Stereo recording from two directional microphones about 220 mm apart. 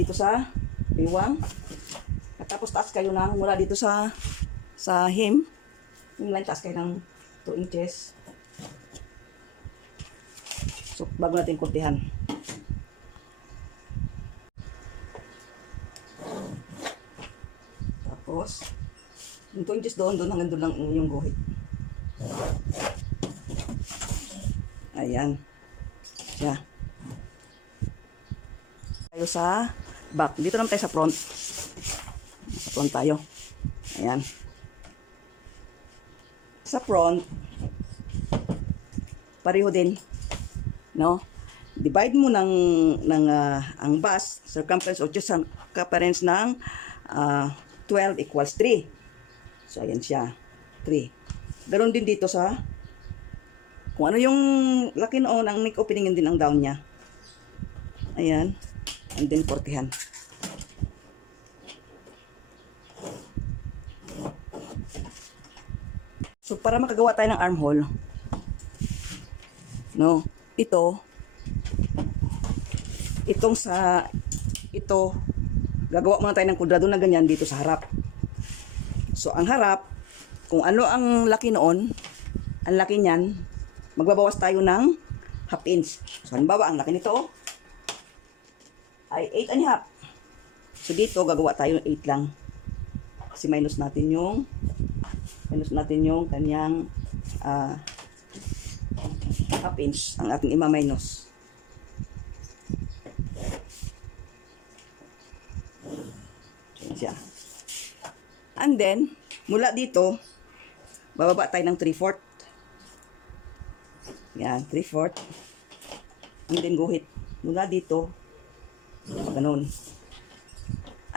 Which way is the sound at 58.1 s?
35° left (ahead or behind).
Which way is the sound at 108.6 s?
35° left (ahead or behind).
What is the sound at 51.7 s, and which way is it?
Speech, 35° left (ahead or behind).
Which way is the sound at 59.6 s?
Centre (ahead or behind).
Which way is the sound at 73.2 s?
35° left (ahead or behind).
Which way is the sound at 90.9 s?
25° left (ahead or behind).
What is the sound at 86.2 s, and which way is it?
Speech, 50° left (ahead or behind).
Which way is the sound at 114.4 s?
40° left (ahead or behind).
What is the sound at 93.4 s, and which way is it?
Speech, 35° left (ahead or behind).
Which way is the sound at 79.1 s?
40° left (ahead or behind).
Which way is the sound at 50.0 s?
40° left (ahead or behind).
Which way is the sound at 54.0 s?
35° left (ahead or behind).